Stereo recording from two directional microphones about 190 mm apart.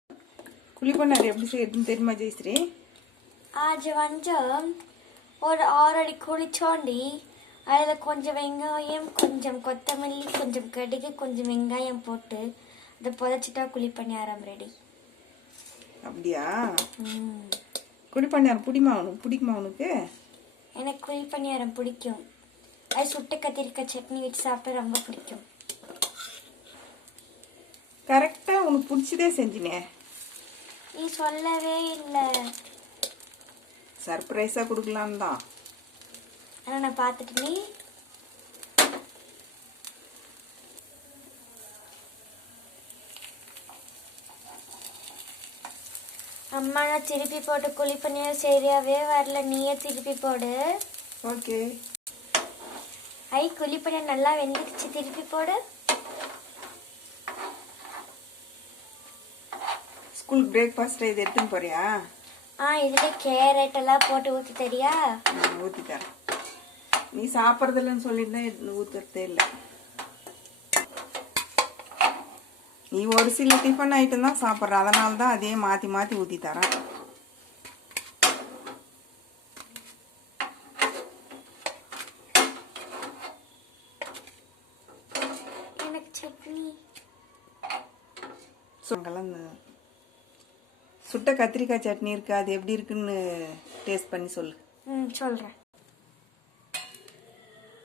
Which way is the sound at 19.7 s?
Centre (ahead or behind).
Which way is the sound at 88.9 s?
Centre (ahead or behind).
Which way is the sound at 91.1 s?
Centre (ahead or behind).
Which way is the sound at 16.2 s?
Centre (ahead or behind).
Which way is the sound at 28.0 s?
Centre (ahead or behind).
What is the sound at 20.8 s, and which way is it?
Speech, 20° left (ahead or behind).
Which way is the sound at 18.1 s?
Centre (ahead or behind).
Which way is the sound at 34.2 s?
10° right (ahead or behind).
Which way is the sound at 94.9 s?
10° left (ahead or behind).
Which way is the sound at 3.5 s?
25° left (ahead or behind).